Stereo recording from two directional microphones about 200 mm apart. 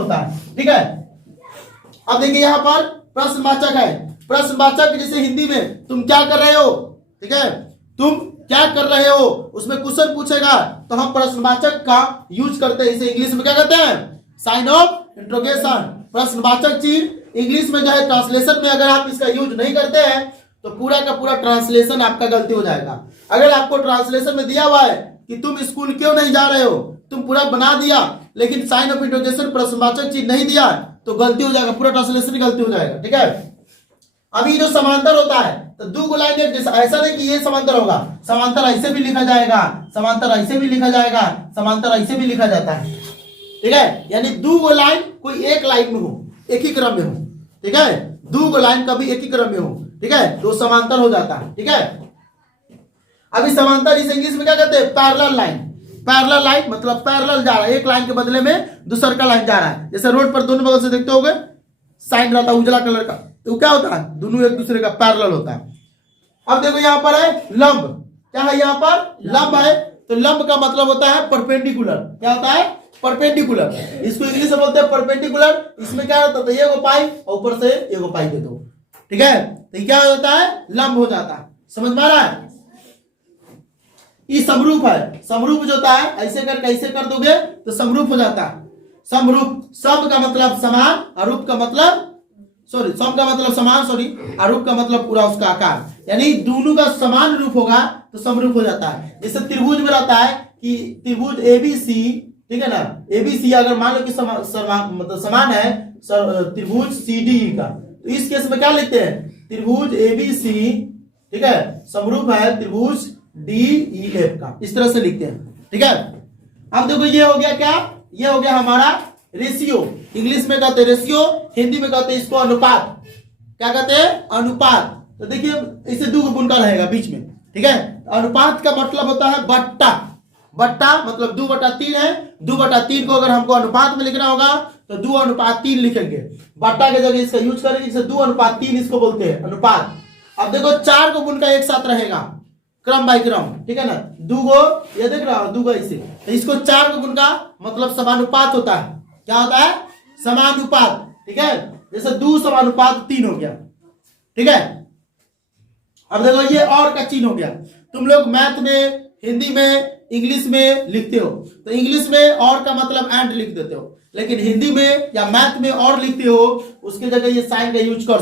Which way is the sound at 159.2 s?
25° right (ahead or behind).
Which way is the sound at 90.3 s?
40° right (ahead or behind).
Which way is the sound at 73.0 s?
35° right (ahead or behind).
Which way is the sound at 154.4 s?
40° right (ahead or behind).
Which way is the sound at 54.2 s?
20° left (ahead or behind).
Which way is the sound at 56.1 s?
Centre (ahead or behind).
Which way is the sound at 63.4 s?
10° left (ahead or behind).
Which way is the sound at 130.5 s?
15° right (ahead or behind).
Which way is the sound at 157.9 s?
40° right (ahead or behind).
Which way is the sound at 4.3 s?
25° left (ahead or behind).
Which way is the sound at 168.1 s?
35° right (ahead or behind).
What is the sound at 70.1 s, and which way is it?
A man's voice, 35° right (ahead or behind).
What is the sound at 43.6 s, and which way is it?
Speech, 30° left (ahead or behind).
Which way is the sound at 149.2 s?
40° right (ahead or behind).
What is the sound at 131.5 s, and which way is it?
Speech, 30° right (ahead or behind).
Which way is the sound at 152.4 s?
35° right (ahead or behind).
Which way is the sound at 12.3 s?
25° left (ahead or behind).